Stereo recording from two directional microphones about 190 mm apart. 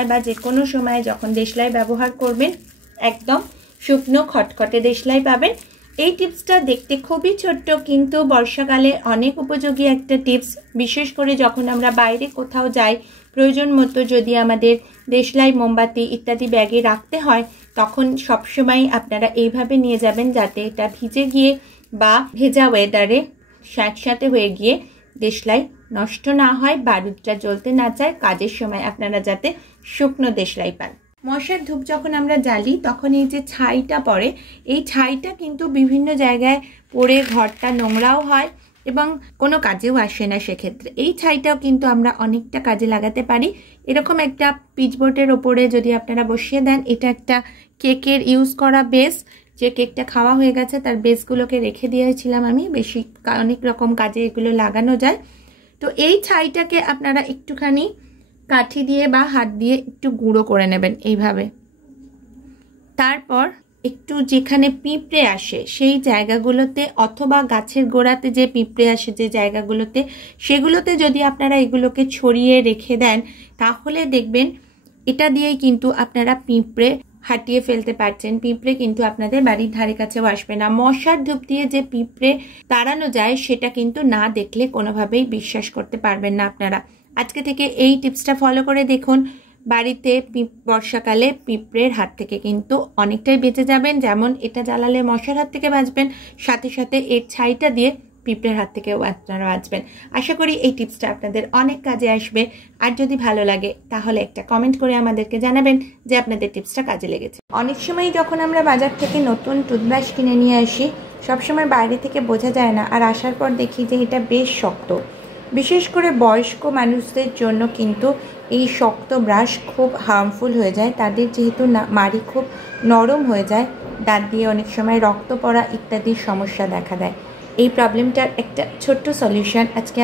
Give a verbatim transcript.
বা যে কোনো সময় যখন দেশলাই ব্যবহার করবেন একদম শুকনো খটখটে দেশলাই পাবেন। এই টিপসটা দেখতে খুবই ছোট্ট কিন্তু বর্ষাকালে অনেক উপযোগী একটা টিপস। বিশেষ করে যখন আমরা বাইরে কোথাও যাই, প্রয়োজন মতো যদি আমাদের দেশলাই, মোমবাতি ইত্যাদি ব্যাগে রাখতে হয়, তখন সবসময় আপনারা এইভাবে নিয়ে যাবেন যাতে এটা ভিজে গিয়ে বা ভেজা ওয়েদারে স্যাঁতস্যাঁতে হয়ে গিয়ে দেশলাই নষ্ট না হয়, বারুদটা জ্বলতে না চায়, কাজের সময় আপনারা যাতে শুকনো দেশলাই পান। মশার ধূপ যখন আমরা জ্বালি তখন এই যে ছাইটা পড়ে, এই ছাইটা কিন্তু বিভিন্ন জায়গায় পড়ে ঘরটা নোংরাও হয় এবং কোনো কাজেও আসে না। সেক্ষেত্রে এই ছাইটাও কিন্তু আমরা অনেকটা কাজে লাগাতে পারি। এরকম একটা পিচবোর্ডের ওপরে যদি আপনারা বসিয়ে দেন, এটা একটা কেকের ইউজ করা বেস, যে কেকটা খাওয়া হয়ে গেছে তার বেসগুলোকে রেখে দিয়েছিলাম আমি, বেশি অনেক রকম কাজে এগুলো লাগানো যায়। তো এই ছাইটাকে আপনারা একটুখানি কাঠি দিয়ে বা হাত দিয়ে একটু গুঁড়ো করে নেবেন এইভাবে। তারপর একটু যেখানে পিঁপড়ে আসে সেই জায়গাগুলোতে অথবা গাছের গোড়াতে যে পিঁপড়ে আসে যে জায়গাগুলোতে, সেগুলোতে যদি আপনারা এগুলোকে ছড়িয়ে রেখে দেন তাহলে দেখবেন এটা দিয়েই কিন্তু আপনারা পিঁপড়ে হাঁটিয়ে ফেলতে পারছেন। পিঁপড়ে কিন্তু আপনাদের বাড়ির ধারে কাছেও আসবে না। মশার ধূপ দিয়ে যে পিঁপড়ে তাড়ানো যায় সেটা কিন্তু না দেখলে কোনোভাবেই বিশ্বাস করতে পারবেন না আপনারা। আজকে থেকে এই টিপসটা ফলো করে দেখুন, বাড়িতে বর্ষাকালে পিঁপড়ের হাত থেকে কিন্তু অনেকটাই বেঁচে যাবেন। যেমন এটা জ্বালালে মশার হাত থেকে বাঁচবেন, সাথে সাথে এর ছাইটা দিয়ে পিঁপড়ের হাত থেকেও আপনারা বাঁচবেন। আশা করি এই টিপসটা আপনাদের অনেক কাজে আসবে। আর যদি ভালো লাগে তাহলে একটা কমেন্ট করে আমাদেরকে জানাবেন যে আপনাদের টিপসটা কাজে লেগেছে। অনেক সময় যখন আমরা বাজার থেকে নতুন টুথব্রাশ কিনে নিয়ে আসি, সবসময় বাইরে থেকে বোঝা যায় না, আর আসার পর দেখি যে এটা বেশ শক্ত। বিশেষ করে বয়স্ক মানুষদের জন্য কিন্তু এই শক্ত ব্রাশ খুব হার্মফুল হয়ে যায়। তাদের যেহেতু মাড়ি খুব নরম হয়ে যায়, দাঁত দিয়ে অনেক সময় রক্ত পড়া ইত্যাদি সমস্যা দেখা দেয়। এই প্রবলেমটার একটা ছোট্ট সলিউশন আজকে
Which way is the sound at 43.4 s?
45° right (ahead or behind).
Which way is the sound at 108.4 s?
15° right (ahead or behind).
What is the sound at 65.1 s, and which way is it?
A woman's voice, 45° right (ahead or behind).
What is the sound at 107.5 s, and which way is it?
A woman's voice, 15° right (ahead or behind).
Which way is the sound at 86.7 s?
45° right (ahead or behind).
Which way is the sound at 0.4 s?
40° right (ahead or behind).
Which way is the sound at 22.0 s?
40° right (ahead or behind).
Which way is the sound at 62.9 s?
50° right (ahead or behind).